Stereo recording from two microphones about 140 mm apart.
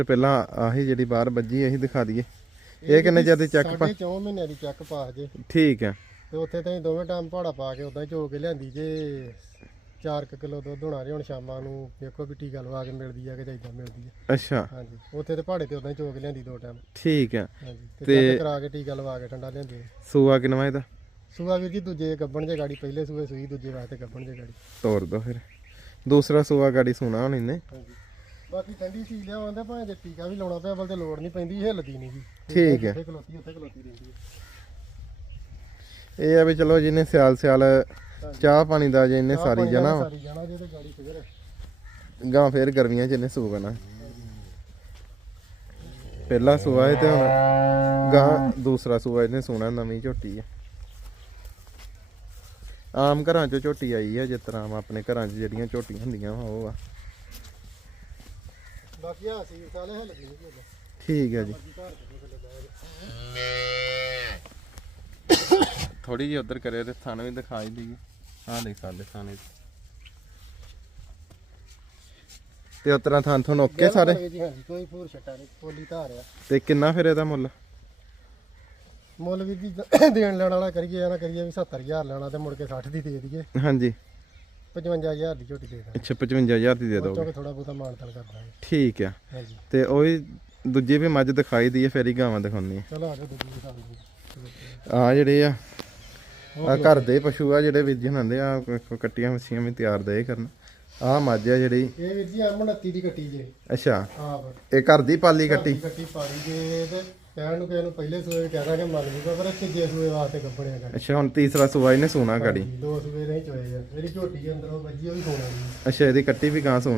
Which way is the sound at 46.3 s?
15° right (ahead or behind).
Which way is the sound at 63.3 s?
65° left (ahead or behind).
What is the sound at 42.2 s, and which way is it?
Speech, 30° right (ahead or behind).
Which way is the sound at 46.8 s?
20° right (ahead or behind).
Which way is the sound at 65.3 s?
65° right (ahead or behind).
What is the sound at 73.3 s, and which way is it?
Speech, 40° right (ahead or behind).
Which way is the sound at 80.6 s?
25° right (ahead or behind).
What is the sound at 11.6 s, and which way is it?
Speech, 10° right (ahead or behind).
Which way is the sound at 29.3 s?
10° left (ahead or behind).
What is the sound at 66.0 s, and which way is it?
Speech, centre (ahead or behind).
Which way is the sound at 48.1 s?
20° right (ahead or behind).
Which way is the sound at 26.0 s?
25° right (ahead or behind).